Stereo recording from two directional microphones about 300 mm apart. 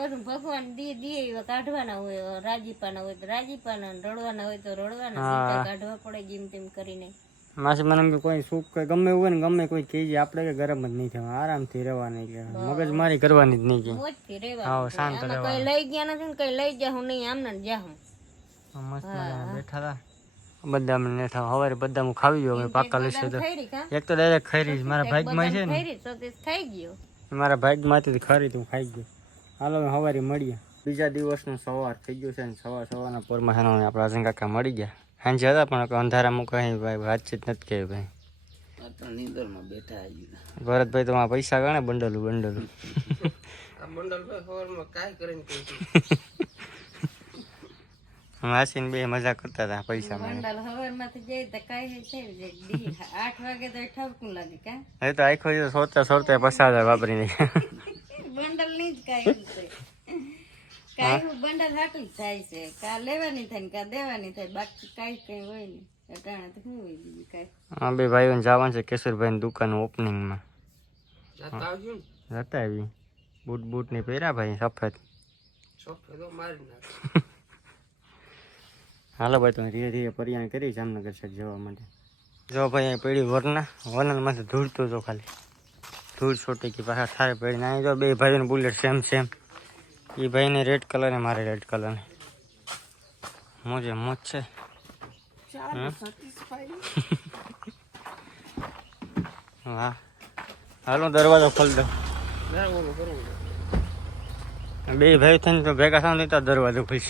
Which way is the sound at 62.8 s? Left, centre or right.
Centre.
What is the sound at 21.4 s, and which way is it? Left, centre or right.
A man's voice, centre.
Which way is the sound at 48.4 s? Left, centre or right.
Centre.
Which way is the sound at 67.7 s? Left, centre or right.
Centre.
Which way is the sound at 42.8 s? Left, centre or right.
Centre.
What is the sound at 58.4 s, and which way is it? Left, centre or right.
A woman's voice, left.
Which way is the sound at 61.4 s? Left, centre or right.
Left.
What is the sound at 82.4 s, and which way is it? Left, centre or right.
Speech, centre.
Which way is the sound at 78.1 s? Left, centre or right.
Centre.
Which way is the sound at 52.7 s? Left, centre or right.
Centre.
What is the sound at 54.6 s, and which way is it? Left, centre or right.
Speech, centre.